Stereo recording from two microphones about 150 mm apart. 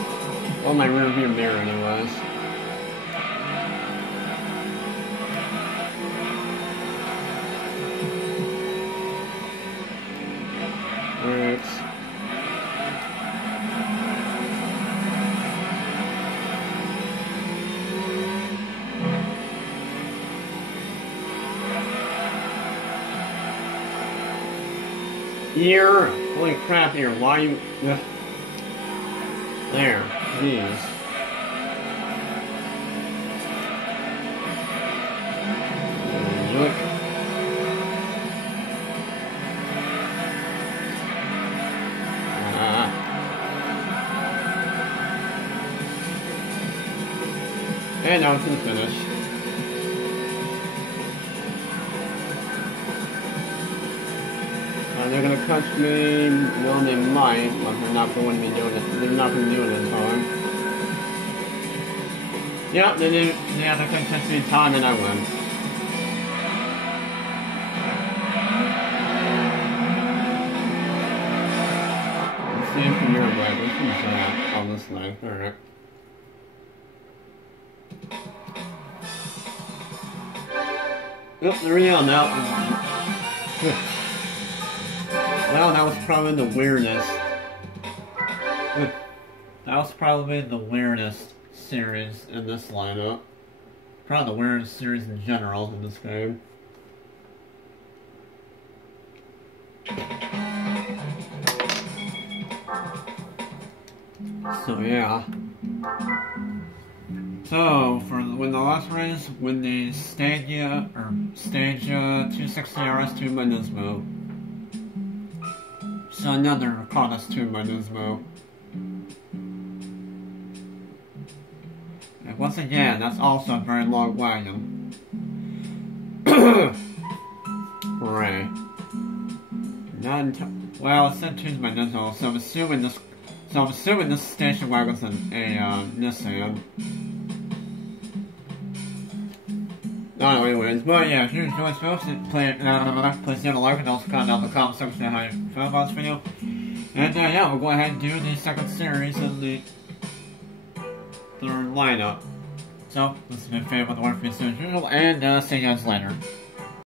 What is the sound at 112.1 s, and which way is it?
Speech, 75° left (ahead or behind).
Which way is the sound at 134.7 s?
85° left.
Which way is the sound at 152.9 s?
75° left (ahead or behind).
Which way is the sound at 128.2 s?
85° left.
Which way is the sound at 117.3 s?
90° left.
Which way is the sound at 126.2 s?
70° left (ahead or behind).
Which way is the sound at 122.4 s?
80° left.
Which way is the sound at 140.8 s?
65° left (ahead or behind).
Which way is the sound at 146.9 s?
85° left.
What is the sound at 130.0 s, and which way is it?
Speech, 70° left (ahead or behind).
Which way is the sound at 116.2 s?
75° left (ahead or behind).